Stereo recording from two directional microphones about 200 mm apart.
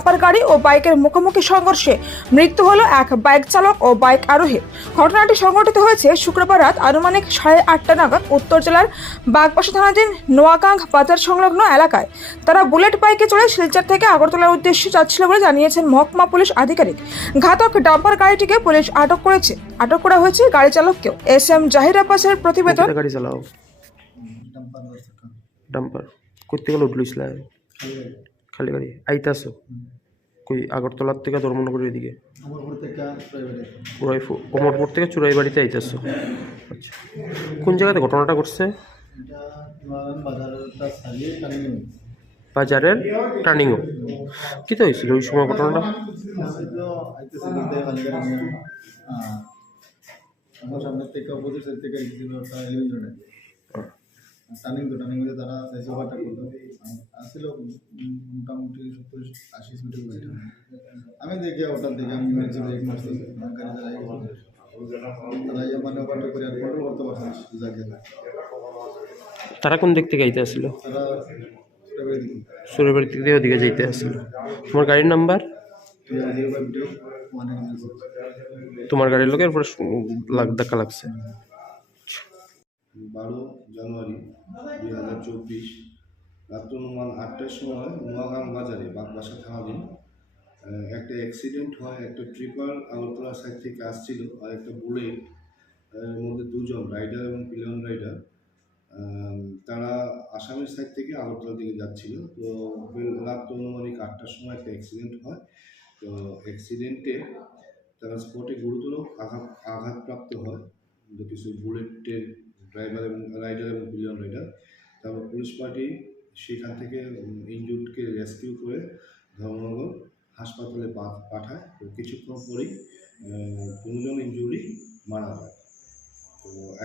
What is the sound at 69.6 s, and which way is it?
A man's voice, 25° left (ahead or behind).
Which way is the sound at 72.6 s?
30° left (ahead or behind).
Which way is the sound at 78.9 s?
25° left (ahead or behind).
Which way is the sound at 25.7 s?
15° left (ahead or behind).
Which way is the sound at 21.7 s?
5° right (ahead or behind).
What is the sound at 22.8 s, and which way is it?
Speech, 15° left (ahead or behind).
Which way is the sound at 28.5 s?
20° left (ahead or behind).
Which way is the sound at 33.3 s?
30° left (ahead or behind).